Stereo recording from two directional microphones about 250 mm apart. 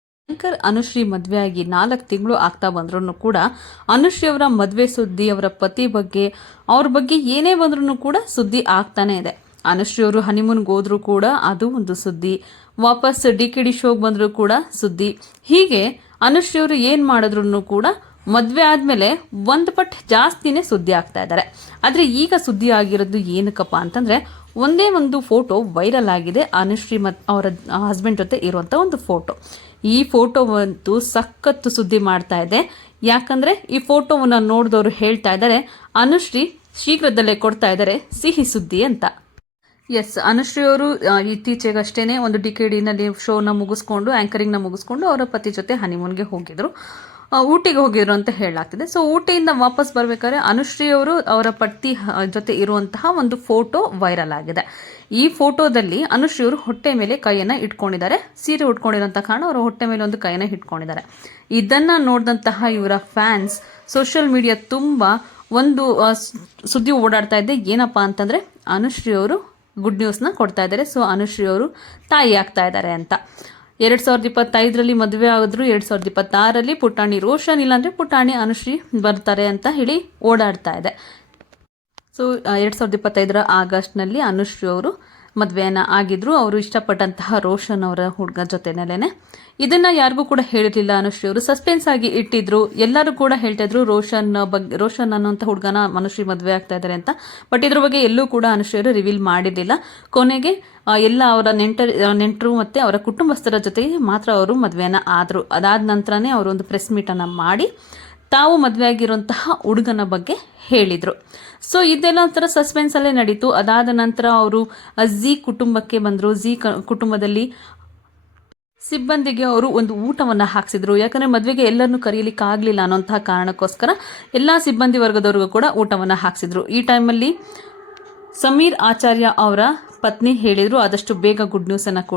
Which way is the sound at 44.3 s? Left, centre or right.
Centre.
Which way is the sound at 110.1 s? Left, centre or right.
Left.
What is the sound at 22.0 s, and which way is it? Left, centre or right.
A woman's voice, left.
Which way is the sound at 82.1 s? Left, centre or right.
Left.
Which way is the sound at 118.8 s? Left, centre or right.
Left.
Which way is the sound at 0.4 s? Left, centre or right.
Left.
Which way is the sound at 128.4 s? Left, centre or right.
Left.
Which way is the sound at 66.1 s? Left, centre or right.
Centre.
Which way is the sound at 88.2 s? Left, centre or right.
Left.